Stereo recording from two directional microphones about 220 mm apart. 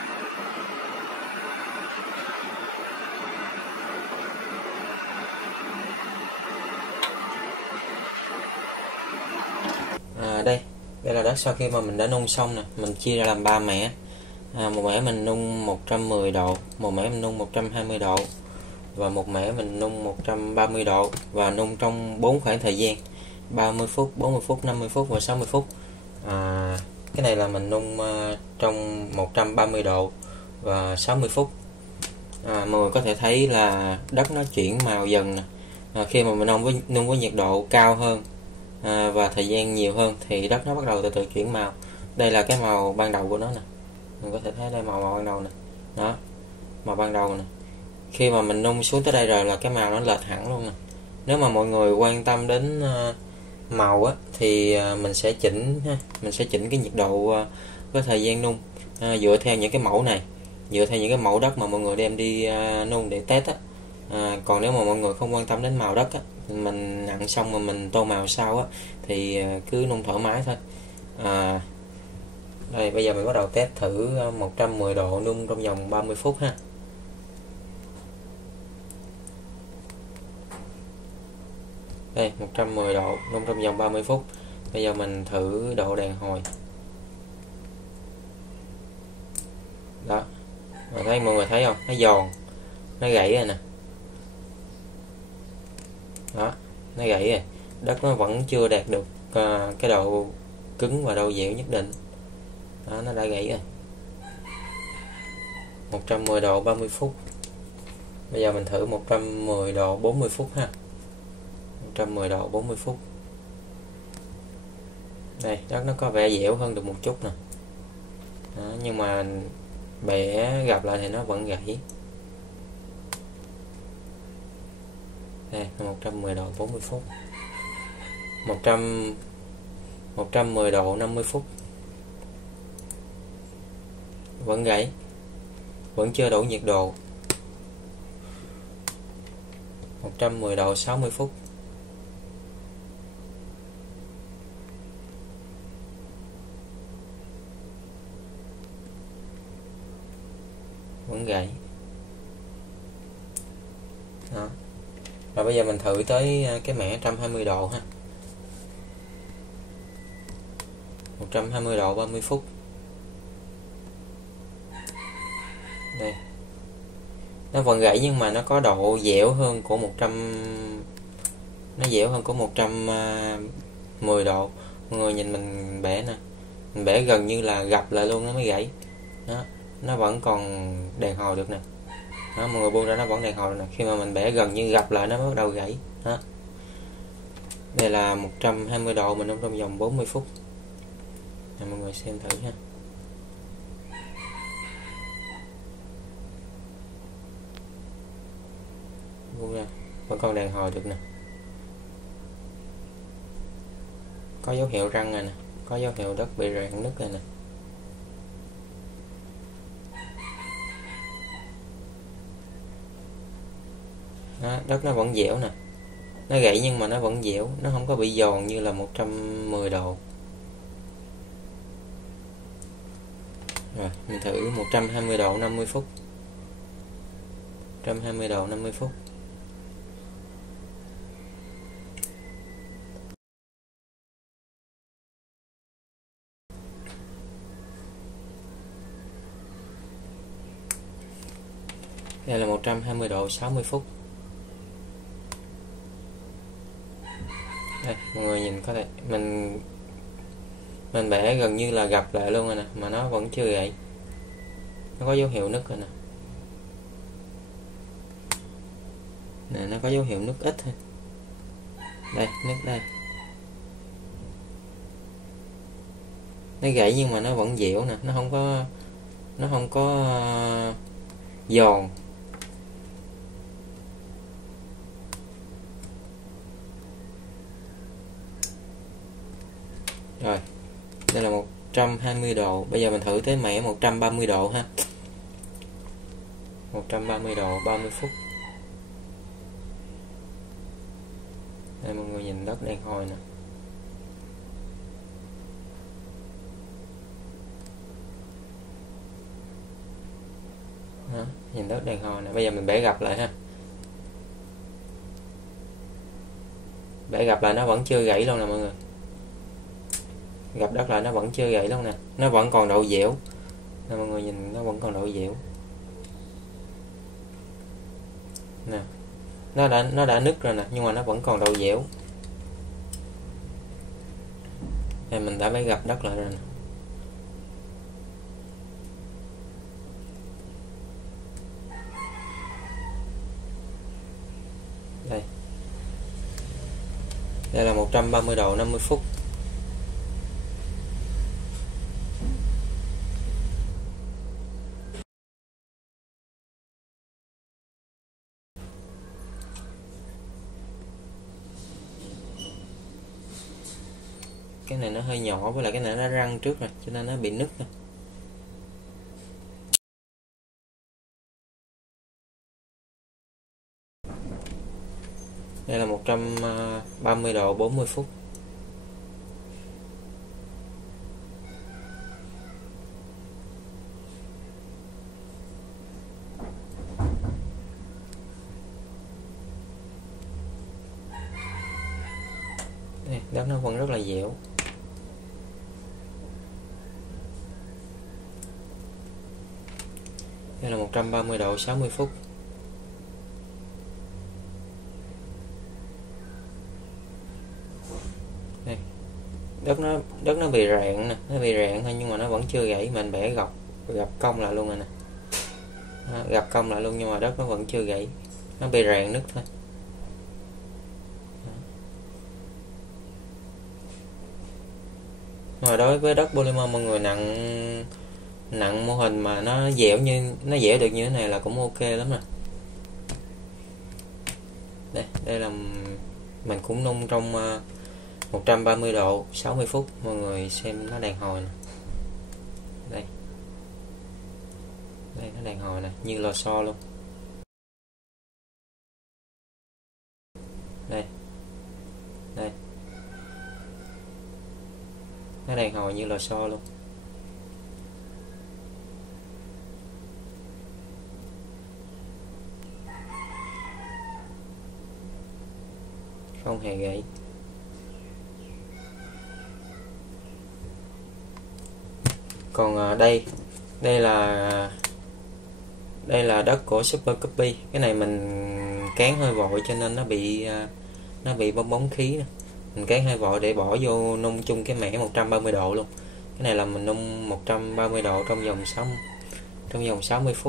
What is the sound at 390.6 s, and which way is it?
Speech, 30° right (ahead or behind).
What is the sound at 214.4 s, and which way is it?
A man's voice, 30° right (ahead or behind).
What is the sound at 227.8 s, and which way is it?
A man's voice, 30° right (ahead or behind).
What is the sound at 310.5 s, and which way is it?
A man's voice, 30° right (ahead or behind).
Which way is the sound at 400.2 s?
30° right (ahead or behind).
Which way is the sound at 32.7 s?
35° right (ahead or behind).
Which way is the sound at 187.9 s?
30° right (ahead or behind).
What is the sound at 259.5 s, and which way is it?
A man's voice, 35° right (ahead or behind).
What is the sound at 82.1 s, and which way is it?
Speech, 30° right (ahead or behind).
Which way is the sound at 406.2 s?
30° right (ahead or behind).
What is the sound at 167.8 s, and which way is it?
Speech, 30° right (ahead or behind).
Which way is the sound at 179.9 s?
30° right (ahead or behind).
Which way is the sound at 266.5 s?
35° right (ahead or behind).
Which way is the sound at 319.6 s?
30° right (ahead or behind).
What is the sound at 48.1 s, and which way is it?
Speech, 30° right (ahead or behind).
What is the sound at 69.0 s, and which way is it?
Speech, 35° right (ahead or behind).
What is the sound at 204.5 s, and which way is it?
Speech, 30° right (ahead or behind).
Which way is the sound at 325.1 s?
30° right (ahead or behind).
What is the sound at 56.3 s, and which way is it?
Speech, 30° right (ahead or behind).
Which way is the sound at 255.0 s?
30° right (ahead or behind).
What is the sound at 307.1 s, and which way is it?
A man's voice, 30° right (ahead or behind).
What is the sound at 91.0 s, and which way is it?
Speech, 30° right (ahead or behind).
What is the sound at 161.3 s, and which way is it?
A man's voice, 30° right (ahead or behind).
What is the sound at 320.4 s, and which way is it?
Speech, 30° right (ahead or behind).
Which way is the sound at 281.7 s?
35° right (ahead or behind).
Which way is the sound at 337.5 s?
35° right (ahead or behind).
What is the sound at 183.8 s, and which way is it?
Speech, 30° right (ahead or behind).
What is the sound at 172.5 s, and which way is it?
Speech, 30° right (ahead or behind).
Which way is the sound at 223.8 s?
35° right (ahead or behind).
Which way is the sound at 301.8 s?
30° right (ahead or behind).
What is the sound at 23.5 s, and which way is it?
Speech, 30° right (ahead or behind).